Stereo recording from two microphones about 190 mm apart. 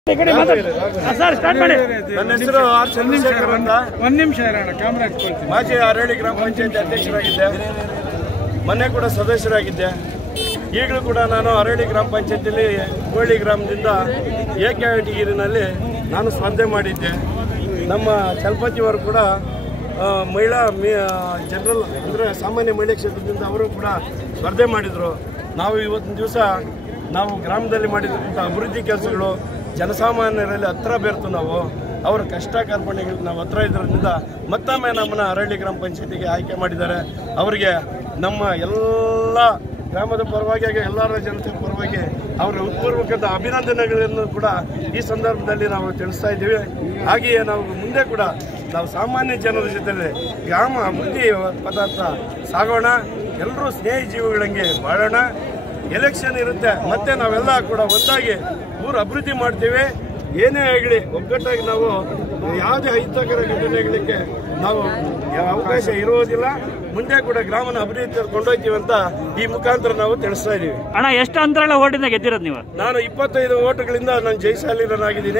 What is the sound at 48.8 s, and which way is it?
Speech, 5° left (ahead or behind).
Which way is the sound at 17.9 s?
10° right (ahead or behind).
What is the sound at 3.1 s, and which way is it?
A man's voice, 65° left (ahead or behind).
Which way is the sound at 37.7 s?
5° right (ahead or behind).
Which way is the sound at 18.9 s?
20° left (ahead or behind).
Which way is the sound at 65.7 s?
Centre (ahead or behind).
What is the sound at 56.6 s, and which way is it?
Speech, centre (ahead or behind).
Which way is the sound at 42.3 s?
Centre (ahead or behind).